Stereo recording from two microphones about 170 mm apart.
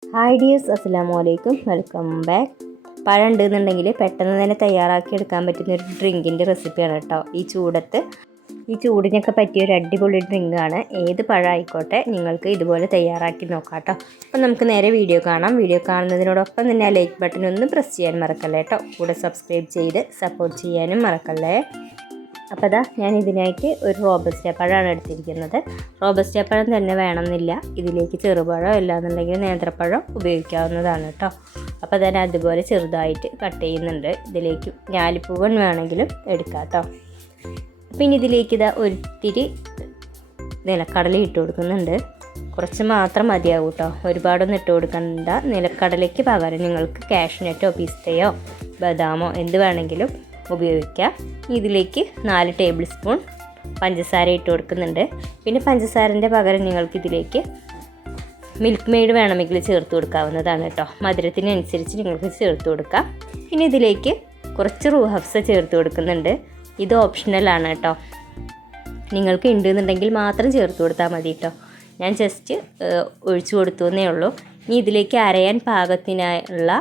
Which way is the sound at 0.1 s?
20° right (ahead or behind).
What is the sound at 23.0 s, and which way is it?
Speech, 15° right (ahead or behind).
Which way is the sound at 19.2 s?
20° right (ahead or behind).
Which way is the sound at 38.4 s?
10° right (ahead or behind).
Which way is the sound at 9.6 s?
Centre (ahead or behind).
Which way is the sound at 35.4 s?
15° right (ahead or behind).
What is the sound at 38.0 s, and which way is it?
Speech, 10° right (ahead or behind).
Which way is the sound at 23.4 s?
Centre (ahead or behind).